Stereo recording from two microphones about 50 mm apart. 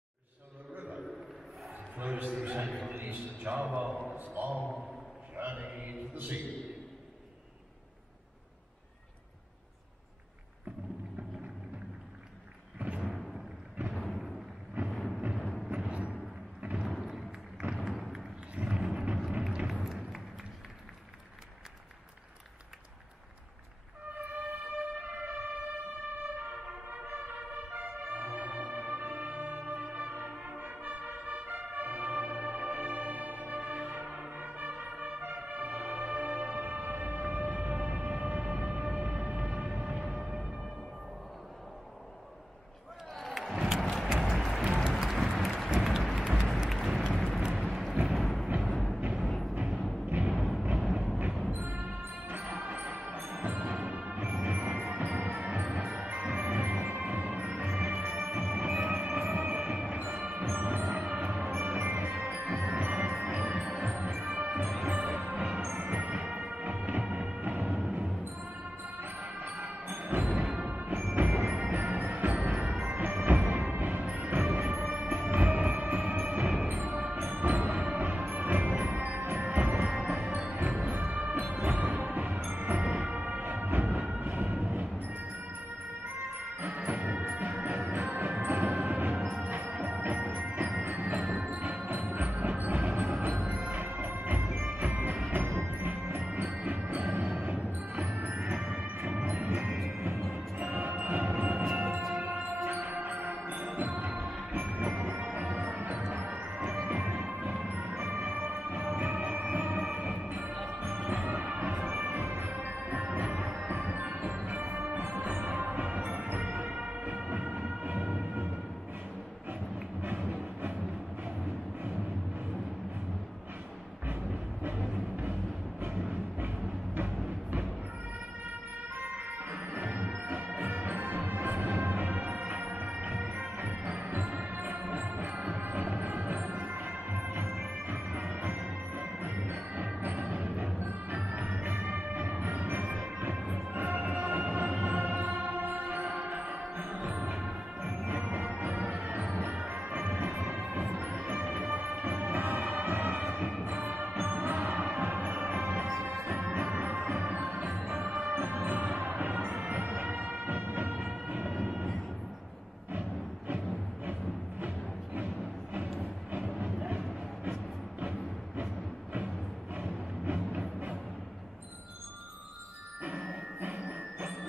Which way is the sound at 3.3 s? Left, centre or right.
Right.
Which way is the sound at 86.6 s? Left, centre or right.
Right.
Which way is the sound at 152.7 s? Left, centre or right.
Right.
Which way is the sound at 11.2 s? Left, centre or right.
Right.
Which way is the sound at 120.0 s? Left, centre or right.
Right.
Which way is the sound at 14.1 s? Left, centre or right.
Centre.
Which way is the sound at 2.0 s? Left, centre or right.
Right.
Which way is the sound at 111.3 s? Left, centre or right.
Right.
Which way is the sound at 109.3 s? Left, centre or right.
Right.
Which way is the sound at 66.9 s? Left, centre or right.
Right.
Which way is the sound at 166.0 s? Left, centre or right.
Right.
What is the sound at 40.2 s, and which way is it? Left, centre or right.
Music, centre.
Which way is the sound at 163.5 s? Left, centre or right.
Right.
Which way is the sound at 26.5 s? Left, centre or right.
Centre.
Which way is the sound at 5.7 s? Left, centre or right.
Right.